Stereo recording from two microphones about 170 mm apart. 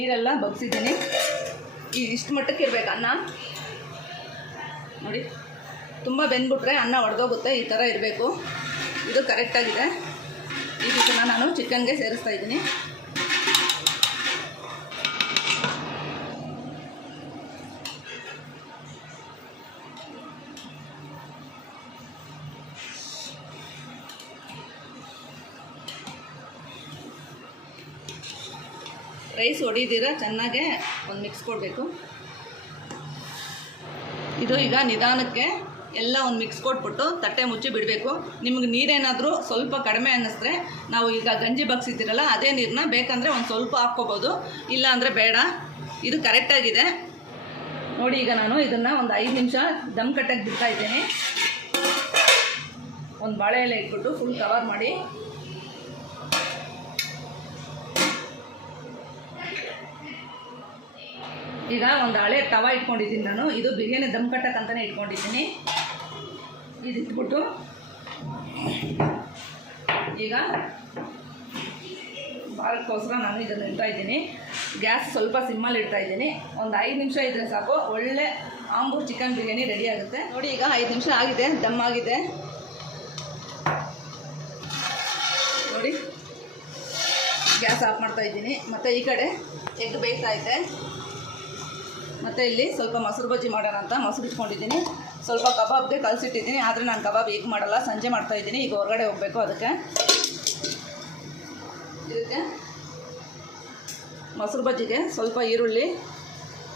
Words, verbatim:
ನೀರೆಲ್ಲ ಬಗ್ಸಿದ್ದೀನಿ. ಇಷ್ಟು ಮಟ್ಟಕ್ಕೆ ಇರಬೇಕು ಅನ್ನ ನೋಡಿ. ತುಂಬ ಬೆಂದ್ಬಿಟ್ರೆ ಅನ್ನ ಒಡೆದೋಗುತ್ತೆ. ಈ ಥರ ಇರಬೇಕು. ಇದು ಕರೆಕ್ಟಾಗಿದೆ. ಈ ಪೀಸನ್ನು ನಾನು ಚಿಕನ್ಗೆ ಸೇರಿಸ್ತಾ ಇದ್ದೀನಿ. ರೈಸ್ ಹೊಡಿದಿರ ಚೆನ್ನಾಗೆ ಒಂದು ಮಿಕ್ಸ್ ಕೊಡಬೇಕು. ಇದು ಈಗ ನಿಧಾನಕ್ಕೆ ಎಲ್ಲ ಒಂದು ಮಿಕ್ಸ್ ಕೊಟ್ಬಿಟ್ಟು ತಟ್ಟೆ ಮುಚ್ಚಿ ಬಿಡಬೇಕು. ನಿಮಗೆ ನೀರೇನಾದರೂ ಸ್ವಲ್ಪ ಕಡಿಮೆ ಅನ್ನಿಸಿದ್ರೆ ನಾವು ಈಗ ಗಂಜಿ ಬಗ್ಸಿದ್ದೀರಲ್ಲ ಅದೇ ನೀರನ್ನ ಬೇಕಂದರೆ ಒಂದು ಸ್ವಲ್ಪ ಹಾಕ್ಕೋಬೋದು, ಇಲ್ಲ ಅಂದರೆ ಬೇಡ. ಇದು ಕರೆಕ್ಟಾಗಿದೆ ನೋಡಿ. ಈಗ ನಾನು ಇದನ್ನು ಒಂದು ಐದು ನಿಮಿಷ ದಮ್ ಕಟ್ಟಕ್ಕೆ ಬಿಡ್ತಾ ಇದ್ದೀನಿ. ಒಂದು ಬಾಳೆ ಎಲೆ ಇಟ್ಬಿಟ್ಟು ಫುಲ್ ಕವರ್ ಮಾಡಿ ಈಗ ಒಂದು ಹಳೆ ತವ ಇಟ್ಕೊಂಡಿದ್ದೀನಿ ನಾನು. ಇದು ಬಿರಿಯಾನಿ ದಮ್ ಕಟ್ಟಕ್ಕಂತಲೇ ಇಟ್ಕೊಂಡಿದ್ದೀನಿ. ಇದು ಇಟ್ಬಿಟ್ಟು ಈಗ ಭಾರಕ್ಕೋಸ್ಕರ ನಾನು ಇದನ್ನು ಇಡ್ತಾ ಇದ್ದೀನಿ. ಗ್ಯಾಸ್ ಸ್ವಲ್ಪ ಸಿಮ್ಮಲ್ಲಿ ಇಡ್ತಾ ಇದ್ದೀನಿ. ಒಂದು ಐದು ನಿಮಿಷ ಇದ್ದರೆ ಸಾಕು, ಒಳ್ಳೆ ಆಂಬೂರ್ ಚಿಕನ್ ಬಿರಿಯಾನಿ ರೆಡಿ ಆಗುತ್ತೆ ನೋಡಿ. ಈಗ ಐದು ನಿಮಿಷ ಆಗಿದೆ, ದಮ್ ಆಗಿದೆ ನೋಡಿ. ಗ್ಯಾಸ್ ಆಫ್ ಮಾಡ್ತಾ ಇದ್ದೀನಿ. ಮತ್ತು ಈ ಕಡೆ ಎಗ್ ಬೇಯ್ತಾ ಇದೆ. ಮತ್ತು ಇಲ್ಲಿ ಸ್ವಲ್ಪ ಮೊಸರು ಬಜ್ಜಿ ಮಾಡೋಣ ಅಂತ ಮೊಸರು ಇಟ್ಕೊಂಡಿದ್ದೀನಿ. ಸ್ವಲ್ಪ ಕಬಾಬ್ಗೆ ಕಲಸಿಟ್ಟಿದ್ದೀನಿ. ಆದರೆ ನಾನು ಕಬಾಬ್ ಈಗ ಮಾಡಲ್ಲ, ಸಂಜೆ ಮಾಡ್ತಾಯಿದ್ದೀನಿ. ಈಗ ಹೊರಗಡೆ ಹೋಗಬೇಕು. ಅದಕ್ಕೆ ಇದಕ್ಕೆ ಮೊಸರು ಬಜ್ಜಿಗೆ ಸ್ವಲ್ಪ ಈರುಳ್ಳಿ,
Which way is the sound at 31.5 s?
60° right (ahead or behind).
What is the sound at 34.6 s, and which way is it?
A woman's voice, 40° right (ahead or behind).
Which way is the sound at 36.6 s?
35° right (ahead or behind).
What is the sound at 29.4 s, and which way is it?
A woman's voice, 45° right (ahead or behind).